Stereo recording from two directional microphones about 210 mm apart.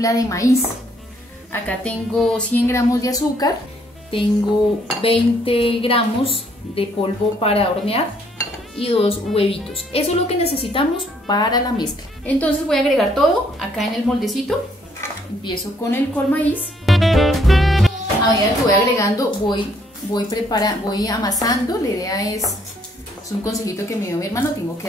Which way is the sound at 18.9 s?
20° left (ahead or behind).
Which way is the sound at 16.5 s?
Centre (ahead or behind).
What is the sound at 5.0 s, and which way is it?
A woman's voice, 25° left (ahead or behind).